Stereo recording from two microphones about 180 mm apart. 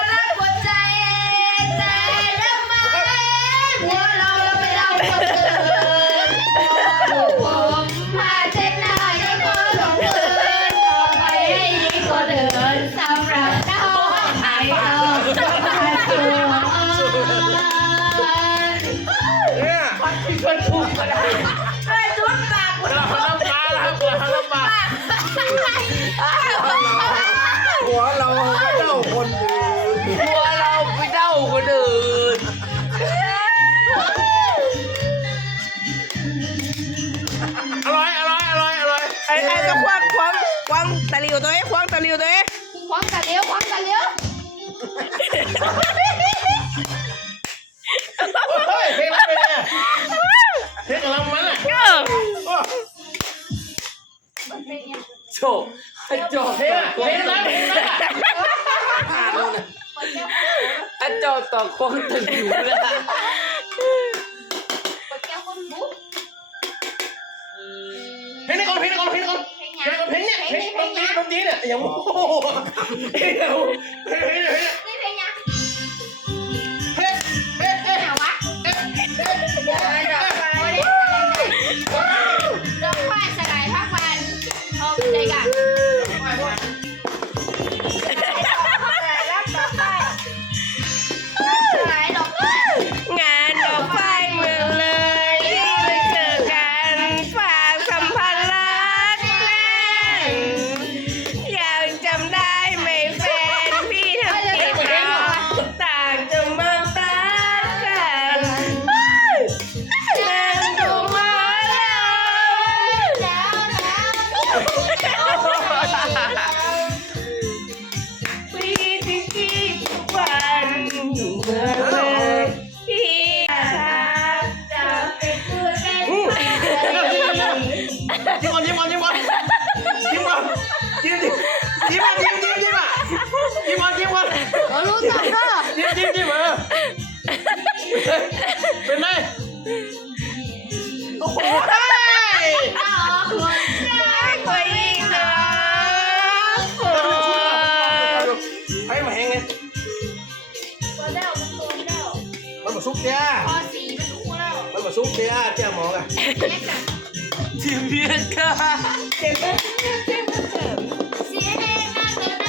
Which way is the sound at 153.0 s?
15° right (ahead or behind).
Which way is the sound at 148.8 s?
15° right (ahead or behind).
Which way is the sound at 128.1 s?
10° left (ahead or behind).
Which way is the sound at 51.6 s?
5° left (ahead or behind).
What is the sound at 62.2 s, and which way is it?
Speech, 15° left (ahead or behind).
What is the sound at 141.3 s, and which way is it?
Music, 10° left (ahead or behind).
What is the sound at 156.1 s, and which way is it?
Speech, 5° left (ahead or behind).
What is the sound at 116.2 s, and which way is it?
Music, centre (ahead or behind).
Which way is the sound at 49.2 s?
10° left (ahead or behind).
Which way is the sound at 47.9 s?
5° left (ahead or behind).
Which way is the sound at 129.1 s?
10° left (ahead or behind).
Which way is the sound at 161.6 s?
10° right (ahead or behind).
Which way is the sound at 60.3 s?
10° left (ahead or behind).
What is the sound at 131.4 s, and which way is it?
Music, 15° left (ahead or behind).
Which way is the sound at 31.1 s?
20° right (ahead or behind).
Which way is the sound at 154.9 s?
20° right (ahead or behind).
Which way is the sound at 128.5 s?
5° right (ahead or behind).